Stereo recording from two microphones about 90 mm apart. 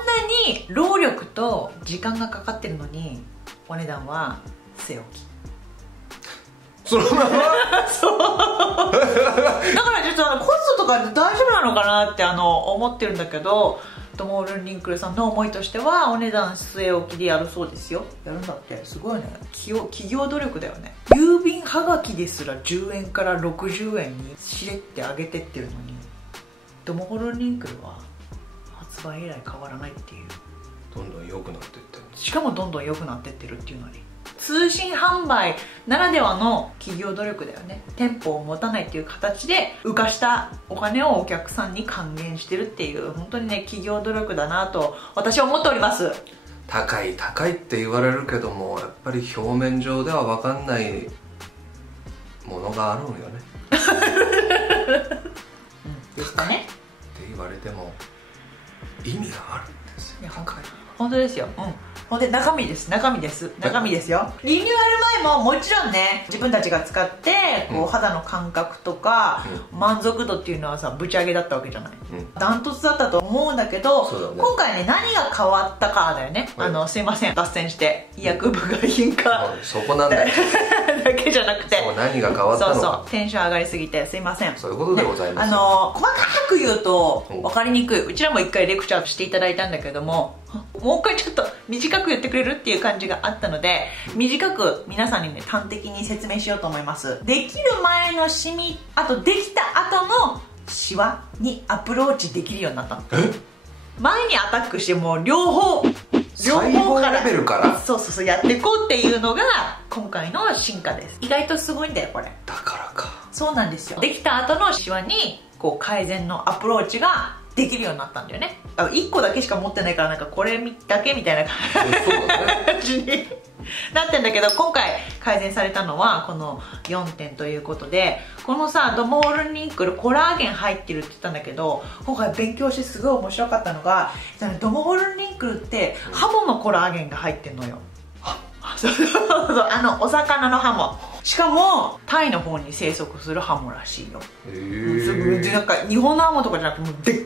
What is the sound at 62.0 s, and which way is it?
Speech, 35° left (ahead or behind).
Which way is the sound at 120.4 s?
10° left (ahead or behind).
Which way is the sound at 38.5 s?
15° left (ahead or behind).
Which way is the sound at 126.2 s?
10° left (ahead or behind).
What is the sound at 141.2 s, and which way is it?
Speech, 40° left (ahead or behind).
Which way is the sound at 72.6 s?
30° left (ahead or behind).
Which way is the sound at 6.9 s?
15° right (ahead or behind).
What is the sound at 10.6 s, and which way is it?
Speech, 40° left (ahead or behind).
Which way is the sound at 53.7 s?
15° left (ahead or behind).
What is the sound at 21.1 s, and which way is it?
Speech, 20° left (ahead or behind).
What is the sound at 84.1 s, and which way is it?
A woman's voice, 25° left (ahead or behind).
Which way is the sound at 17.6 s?
30° left (ahead or behind).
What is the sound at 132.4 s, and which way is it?
Speech, 25° left (ahead or behind).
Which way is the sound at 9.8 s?
15° left (ahead or behind).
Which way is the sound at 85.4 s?
35° left (ahead or behind).